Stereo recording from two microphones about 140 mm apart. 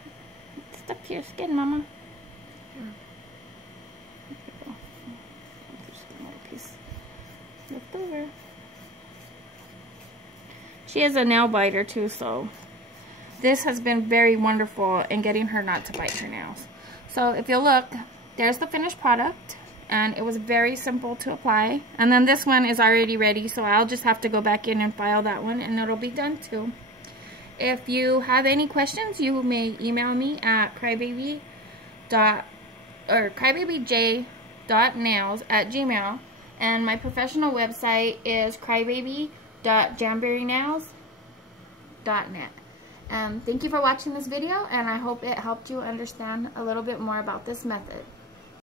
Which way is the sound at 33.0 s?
90° right.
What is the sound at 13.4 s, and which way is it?
A woman's voice, 70° right (ahead or behind).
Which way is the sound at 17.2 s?
90° right.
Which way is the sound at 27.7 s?
90° right.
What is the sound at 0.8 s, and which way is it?
A woman's voice, 50° right (ahead or behind).